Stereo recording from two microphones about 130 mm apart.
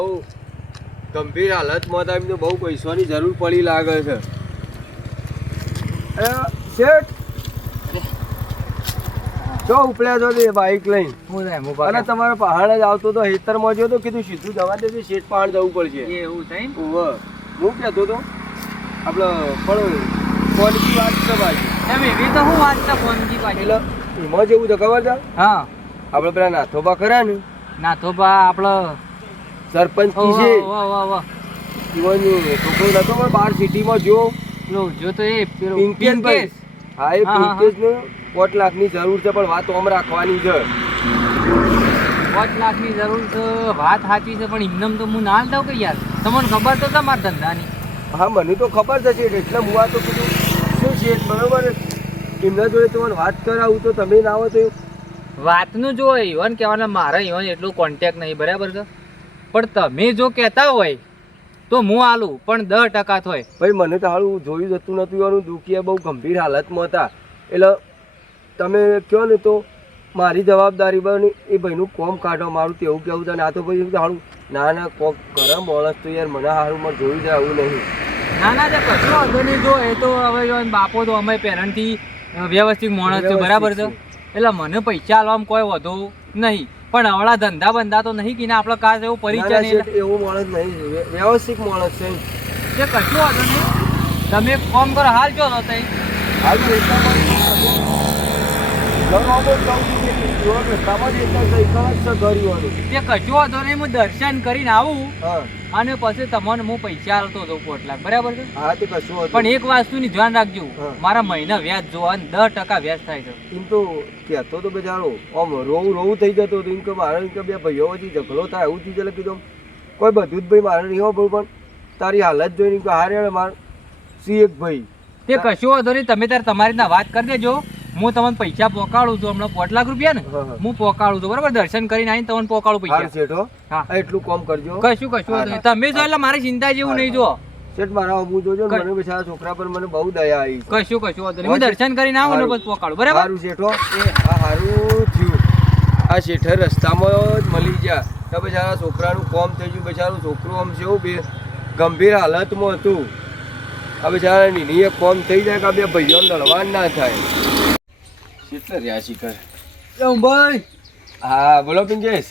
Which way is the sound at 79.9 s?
35° right (ahead or behind).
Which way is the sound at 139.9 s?
15° right (ahead or behind).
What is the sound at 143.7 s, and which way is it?
Speech, 10° left (ahead or behind).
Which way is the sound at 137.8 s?
15° right (ahead or behind).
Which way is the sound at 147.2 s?
15° right (ahead or behind).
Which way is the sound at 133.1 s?
20° right (ahead or behind).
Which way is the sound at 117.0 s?
15° right (ahead or behind).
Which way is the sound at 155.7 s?
70° right (ahead or behind).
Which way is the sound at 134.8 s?
Centre (ahead or behind).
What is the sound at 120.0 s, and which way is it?
Speech, 20° right (ahead or behind).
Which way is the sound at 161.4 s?
20° right (ahead or behind).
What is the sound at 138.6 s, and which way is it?
Speech, 5° left (ahead or behind).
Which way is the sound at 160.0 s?
35° left (ahead or behind).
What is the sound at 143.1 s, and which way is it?
Speech, 25° right (ahead or behind).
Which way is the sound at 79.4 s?
20° right (ahead or behind).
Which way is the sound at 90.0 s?
20° right (ahead or behind).